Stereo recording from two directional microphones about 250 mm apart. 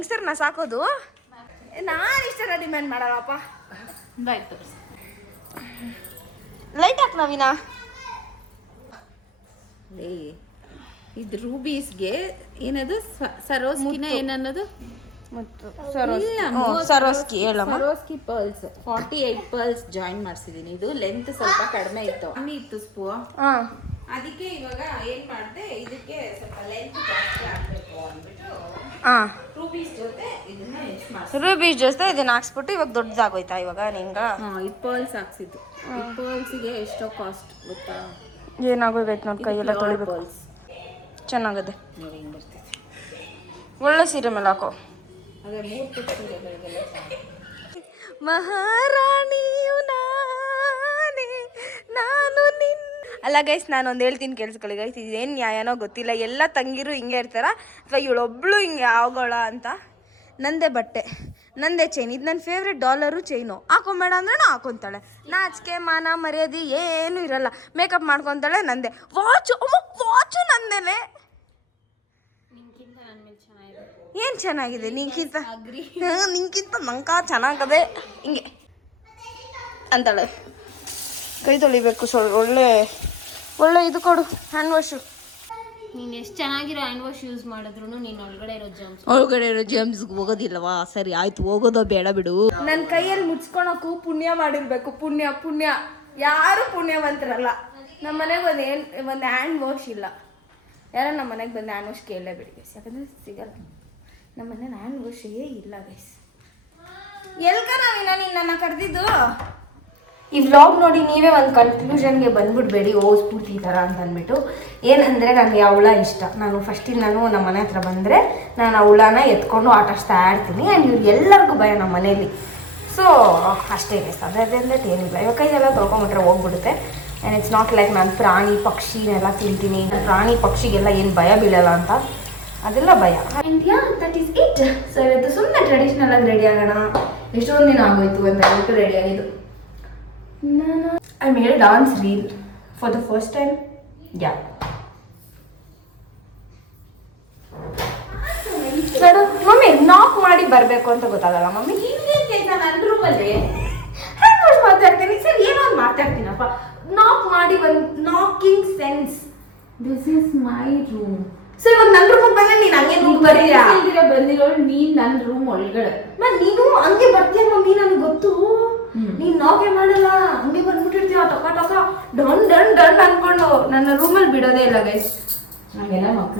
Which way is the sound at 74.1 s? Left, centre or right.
Centre.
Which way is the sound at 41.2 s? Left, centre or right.
Centre.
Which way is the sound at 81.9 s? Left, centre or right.
Centre.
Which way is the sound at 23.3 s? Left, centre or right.
Centre.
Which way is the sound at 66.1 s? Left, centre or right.
Centre.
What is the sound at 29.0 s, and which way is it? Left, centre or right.
A woman's voice, centre.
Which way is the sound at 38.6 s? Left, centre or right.
Centre.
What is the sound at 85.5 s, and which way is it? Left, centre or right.
A woman's voice, centre.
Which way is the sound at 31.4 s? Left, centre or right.
Centre.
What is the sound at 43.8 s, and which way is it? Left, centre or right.
A woman's voice, centre.